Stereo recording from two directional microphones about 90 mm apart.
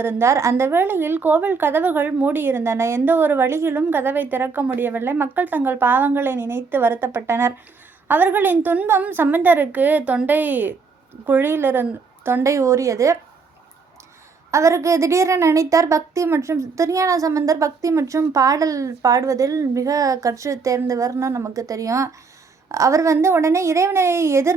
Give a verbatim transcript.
இருந்தார். அந்த வேளையில் கோவில் கதவுகள் மூடியிருந்தன. எந்த ஒரு வழியிலும் கதவை திறக்க முடியவில்லை. மக்கள் தங்கள் பாவங்களை நினைத்து வருத்தப்பட்டனர். அவர்களின் துன்பம் சம்பந்தருக்கு தொண்டை குழியிலிருந்து தொண்டை ஊறியது. அவருக்கு திடீரென நினைத்தார். பக்தி மற்றும் திருஞான சம்பந்தர் பக்தி மற்றும் பாடல் பாடுவதில் மிக கற்று தேர்ந்தவர்னு நமக்கு தெரியும். அவர் வந்து உடனே இறைவனை எதிர்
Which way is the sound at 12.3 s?
35° right (ahead or behind).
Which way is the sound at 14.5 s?
35° right (ahead or behind).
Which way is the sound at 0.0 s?
30° right (ahead or behind).